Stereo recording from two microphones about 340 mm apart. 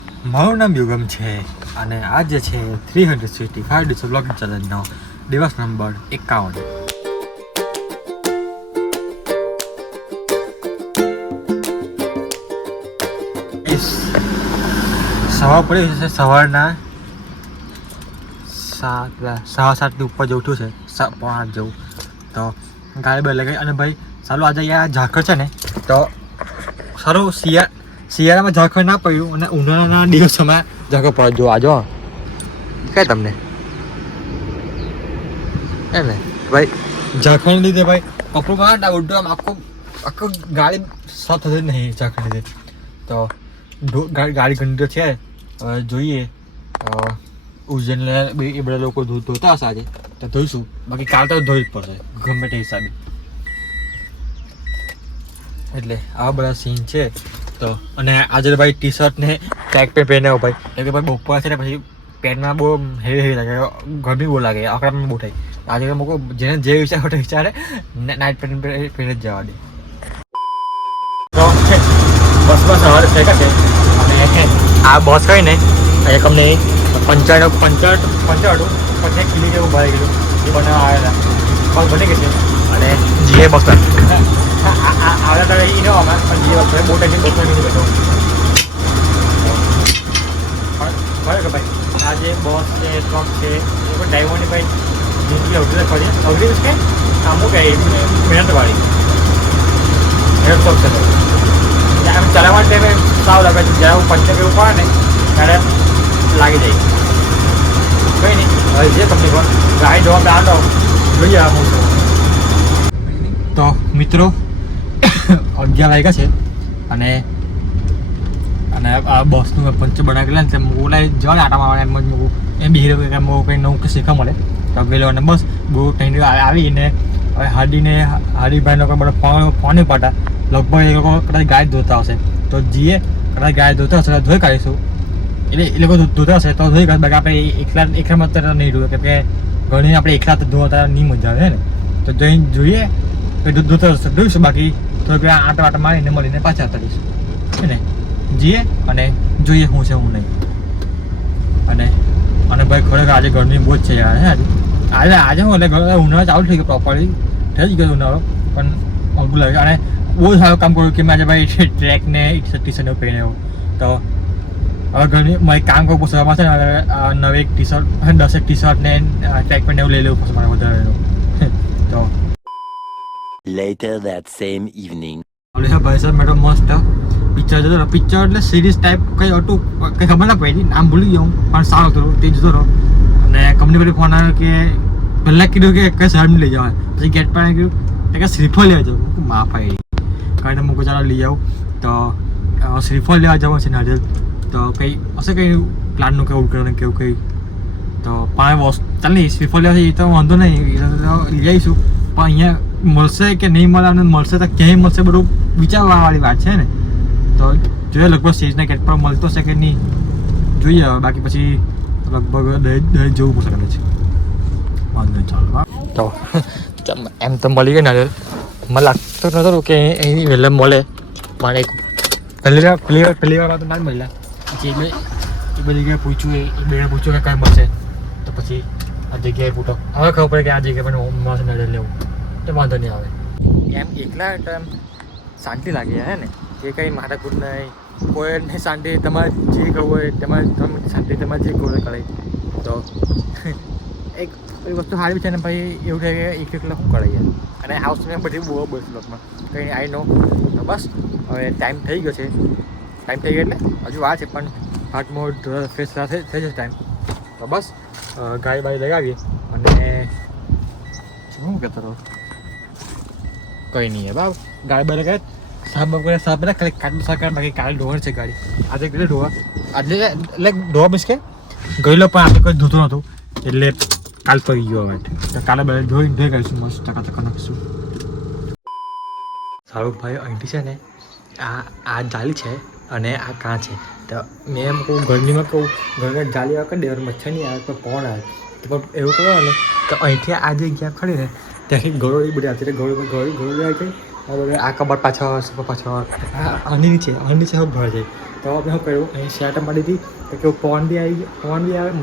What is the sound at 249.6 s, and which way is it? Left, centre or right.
Speech, centre.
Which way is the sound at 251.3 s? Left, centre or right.
Centre.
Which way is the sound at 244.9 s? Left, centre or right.
Centre.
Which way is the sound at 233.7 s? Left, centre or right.
Centre.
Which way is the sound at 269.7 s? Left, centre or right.
Centre.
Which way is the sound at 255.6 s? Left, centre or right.
Centre.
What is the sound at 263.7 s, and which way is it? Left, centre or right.
Speech, centre.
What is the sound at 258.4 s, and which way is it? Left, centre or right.
Speech, centre.